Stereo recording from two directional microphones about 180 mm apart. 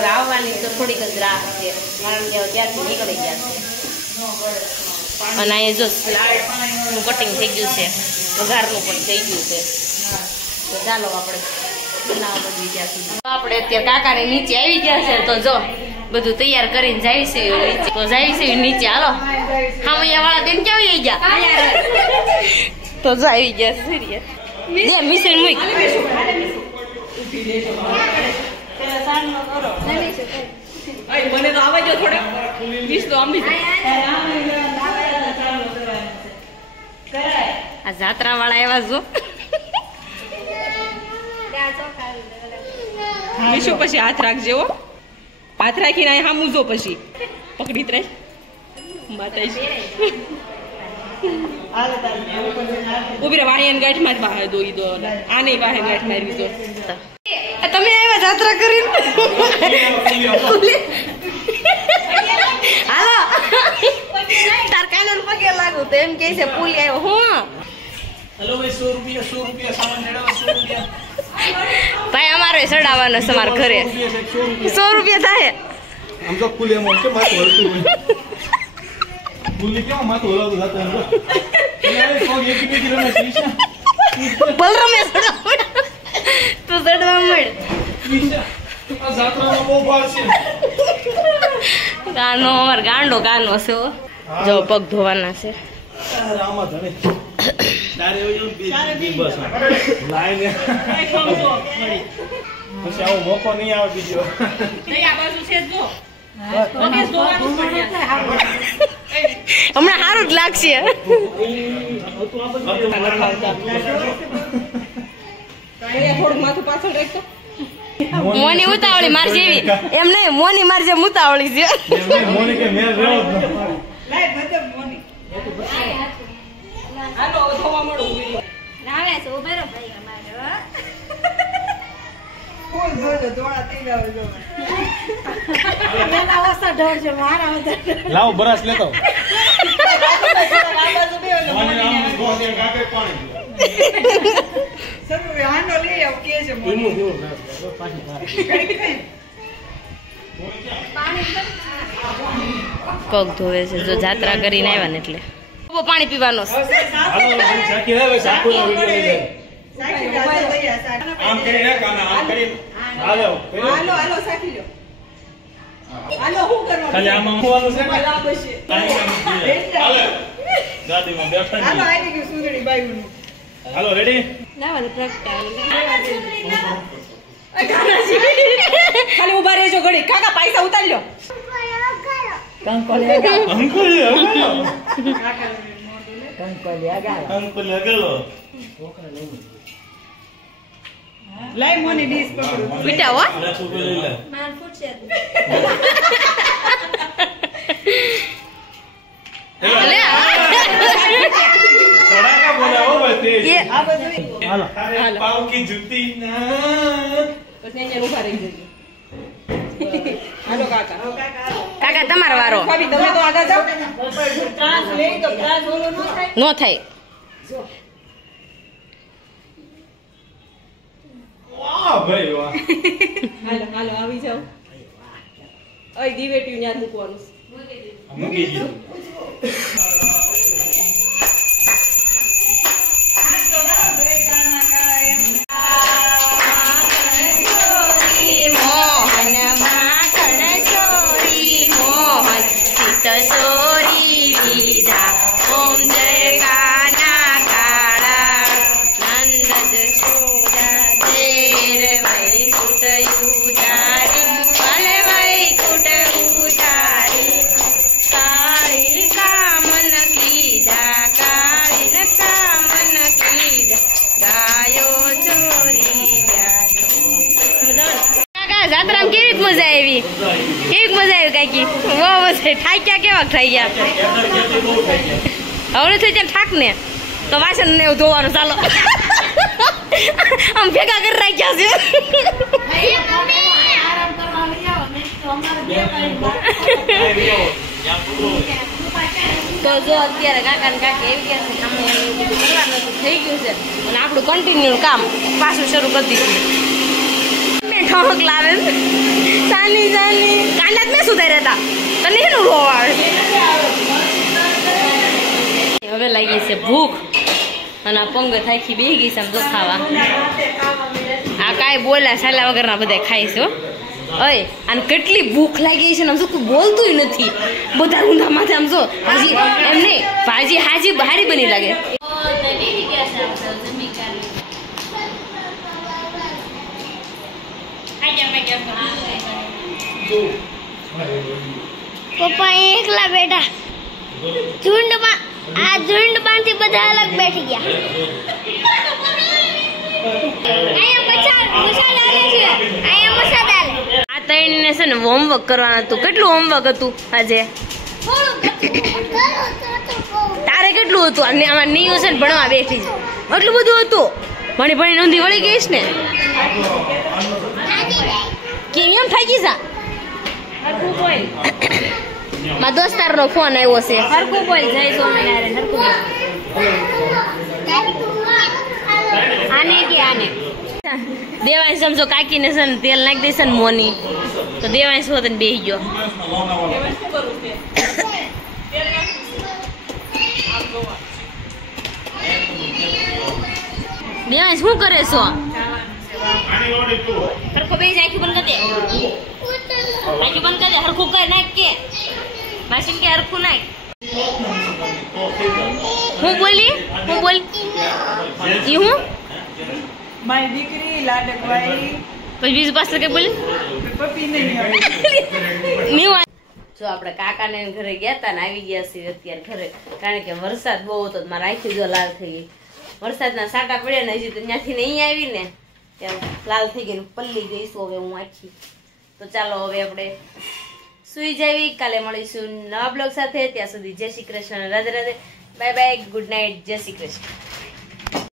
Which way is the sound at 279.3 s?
10° left (ahead or behind).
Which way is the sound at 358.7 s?
25° right (ahead or behind).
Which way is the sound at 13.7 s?
Centre (ahead or behind).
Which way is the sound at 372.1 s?
5° right (ahead or behind).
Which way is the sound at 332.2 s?
Centre (ahead or behind).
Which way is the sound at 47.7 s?
40° right (ahead or behind).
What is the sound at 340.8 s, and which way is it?
Speech, 40° right (ahead or behind).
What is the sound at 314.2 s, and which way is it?
A woman's voice, 10° right (ahead or behind).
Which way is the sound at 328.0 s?
55° right (ahead or behind).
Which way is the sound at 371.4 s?
25° right (ahead or behind).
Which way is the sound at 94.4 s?
Centre (ahead or behind).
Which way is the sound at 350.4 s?
15° right (ahead or behind).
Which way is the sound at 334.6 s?
5° right (ahead or behind).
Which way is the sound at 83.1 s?
Centre (ahead or behind).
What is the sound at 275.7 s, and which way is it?
A woman's voice, centre (ahead or behind).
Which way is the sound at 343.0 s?
Centre (ahead or behind).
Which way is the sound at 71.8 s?
Centre (ahead or behind).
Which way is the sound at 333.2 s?
Centre (ahead or behind).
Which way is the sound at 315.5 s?
20° left (ahead or behind).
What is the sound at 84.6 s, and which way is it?
Speech, 5° right (ahead or behind).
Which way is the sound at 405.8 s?
35° right (ahead or behind).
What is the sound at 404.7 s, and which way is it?
Chuckle, centre (ahead or behind).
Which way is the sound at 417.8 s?
20° right (ahead or behind).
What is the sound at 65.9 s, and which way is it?
A woman's voice, 5° right (ahead or behind).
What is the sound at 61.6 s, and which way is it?
Snicker, 5° left (ahead or behind).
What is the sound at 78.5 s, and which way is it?
Dog, 15° right (ahead or behind).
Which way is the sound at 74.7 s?
20° right (ahead or behind).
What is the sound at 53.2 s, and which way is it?
A woman's voice, 50° right (ahead or behind).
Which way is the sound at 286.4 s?
5° right (ahead or behind).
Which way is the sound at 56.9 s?
5° right (ahead or behind).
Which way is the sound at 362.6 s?
15° right (ahead or behind).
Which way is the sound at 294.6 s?
Centre (ahead or behind).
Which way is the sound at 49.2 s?
40° right (ahead or behind).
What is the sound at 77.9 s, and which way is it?
Speech, 20° right (ahead or behind).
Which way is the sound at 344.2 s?
Centre (ahead or behind).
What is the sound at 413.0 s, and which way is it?
A woman's voice, centre (ahead or behind).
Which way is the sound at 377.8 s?
5° right (ahead or behind).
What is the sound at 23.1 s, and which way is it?
A woman's voice, 10° right (ahead or behind).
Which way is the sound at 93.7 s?
65° right (ahead or behind).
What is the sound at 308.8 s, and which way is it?
A woman's voice, 15° left (ahead or behind).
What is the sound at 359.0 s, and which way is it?
A woman's voice, 10° right (ahead or behind).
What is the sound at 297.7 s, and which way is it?
A woman's voice, 15° right (ahead or behind).